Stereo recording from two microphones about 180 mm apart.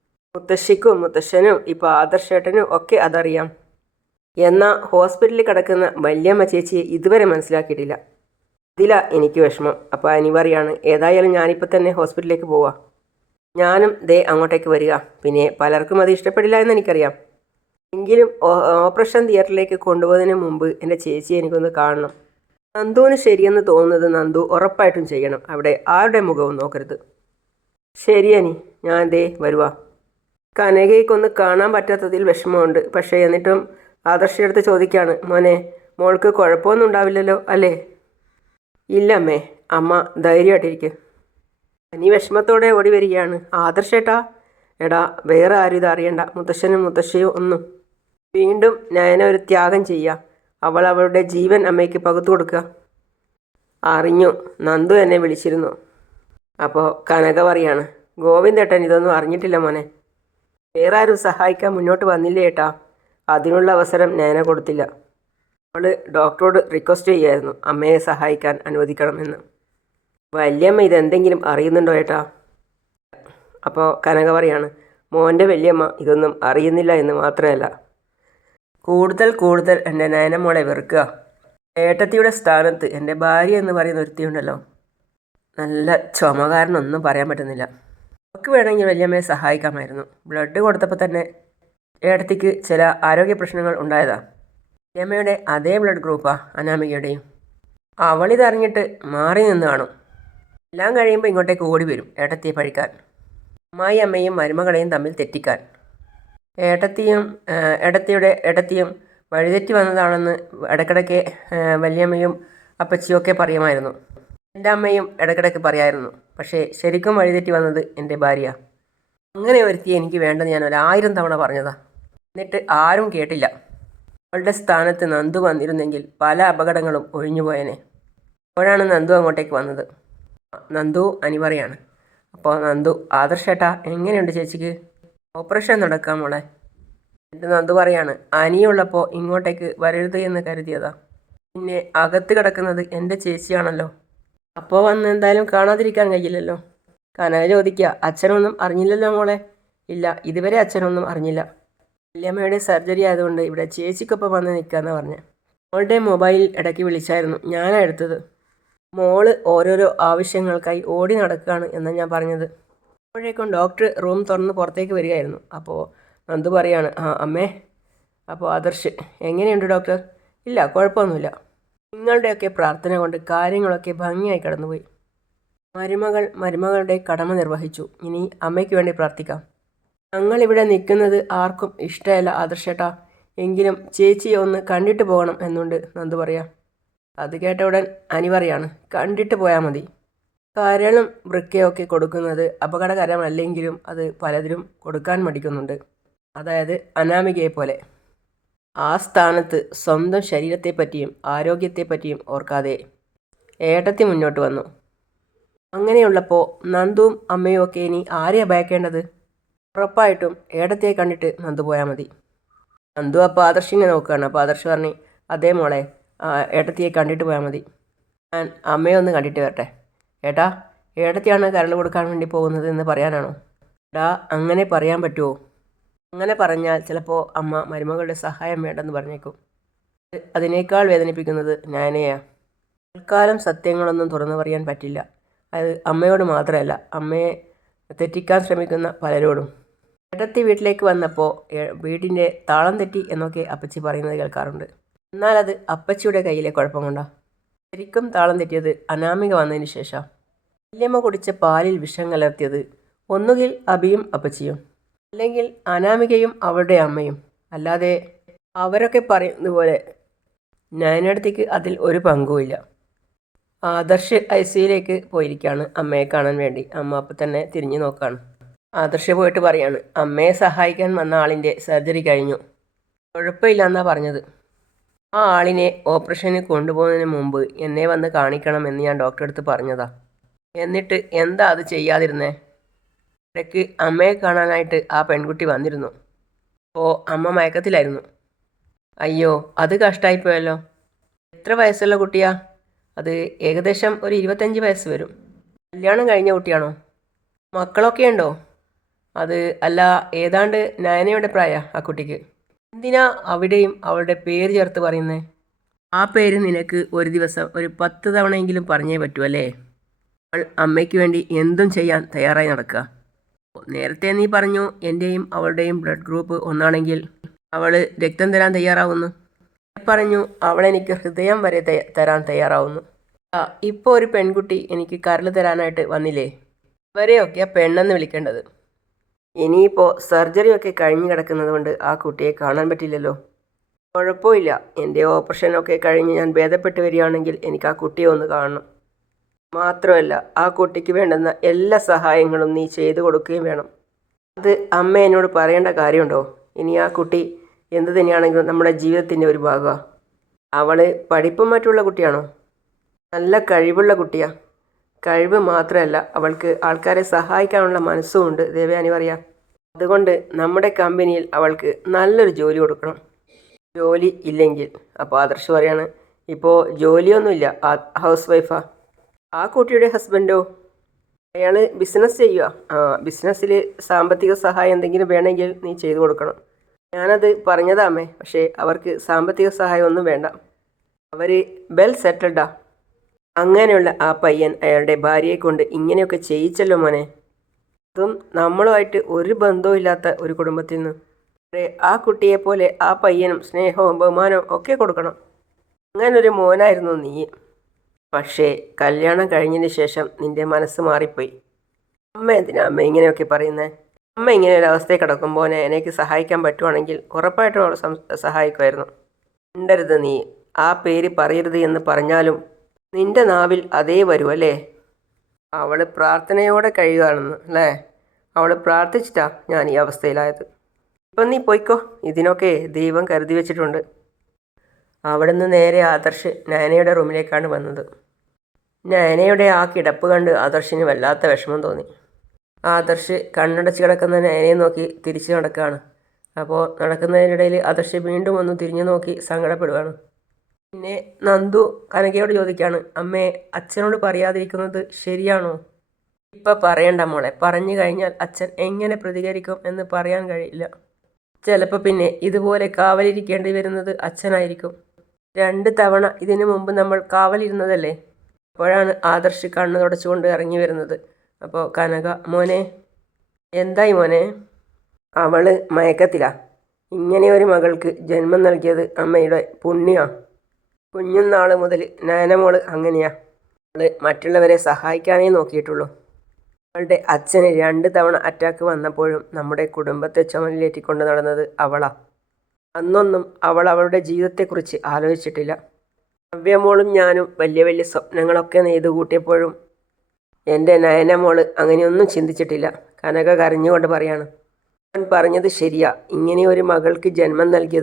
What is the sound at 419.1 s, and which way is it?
Speech, 20° right (ahead or behind).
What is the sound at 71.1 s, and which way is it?
Speech, 10° right (ahead or behind).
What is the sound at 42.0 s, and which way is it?
Speech, 15° right (ahead or behind).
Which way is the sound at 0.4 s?
15° right (ahead or behind).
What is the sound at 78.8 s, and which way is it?
Speech, 10° right (ahead or behind).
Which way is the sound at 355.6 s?
15° right (ahead or behind).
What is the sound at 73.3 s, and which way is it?
Speech, 10° right (ahead or behind).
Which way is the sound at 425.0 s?
10° right (ahead or behind).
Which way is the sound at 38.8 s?
15° right (ahead or behind).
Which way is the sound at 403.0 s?
10° right (ahead or behind).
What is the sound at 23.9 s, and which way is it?
Speech, 15° right (ahead or behind).